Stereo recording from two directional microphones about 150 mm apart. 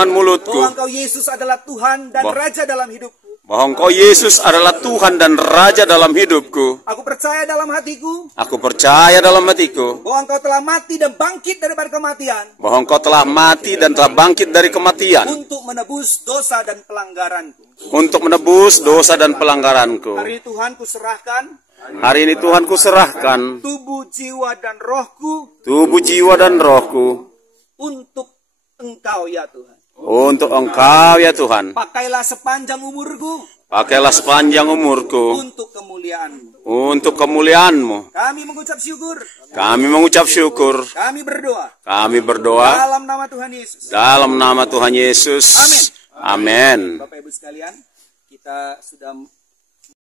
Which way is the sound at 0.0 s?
15° left (ahead or behind).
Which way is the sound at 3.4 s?
15° left (ahead or behind).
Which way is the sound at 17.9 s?
20° left (ahead or behind).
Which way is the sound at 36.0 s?
20° left (ahead or behind).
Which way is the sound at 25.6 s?
15° left (ahead or behind).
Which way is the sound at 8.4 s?
25° left (ahead or behind).